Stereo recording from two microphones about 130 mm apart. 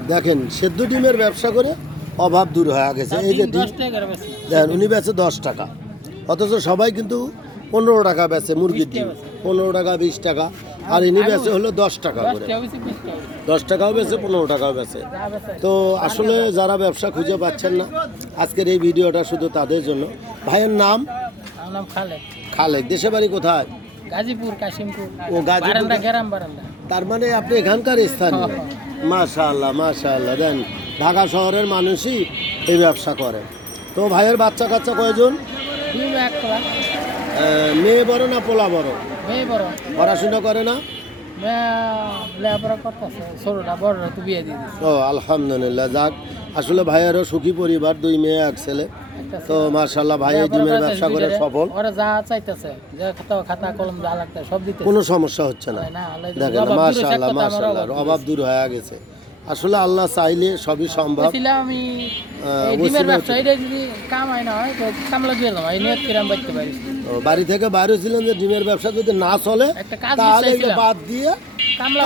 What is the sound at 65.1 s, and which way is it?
A man's voice, 40° right (ahead or behind).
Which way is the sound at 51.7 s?
35° right (ahead or behind).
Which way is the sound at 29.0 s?
30° right (ahead or behind).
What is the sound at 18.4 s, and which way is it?
Speech, 45° right (ahead or behind).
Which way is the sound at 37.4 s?
40° right (ahead or behind).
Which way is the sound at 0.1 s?
35° right (ahead or behind).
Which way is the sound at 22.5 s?
40° right (ahead or behind).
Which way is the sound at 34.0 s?
40° right (ahead or behind).